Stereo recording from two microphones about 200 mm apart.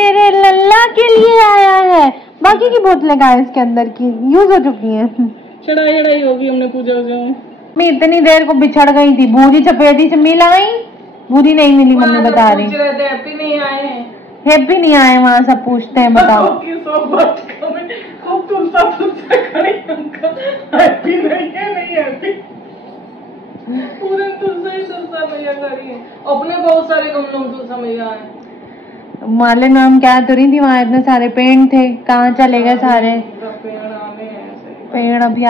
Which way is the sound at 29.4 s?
10° left (ahead or behind).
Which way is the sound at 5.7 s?
25° left (ahead or behind).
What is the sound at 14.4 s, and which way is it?
A man's voice, 10° left (ahead or behind).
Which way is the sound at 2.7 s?
15° left (ahead or behind).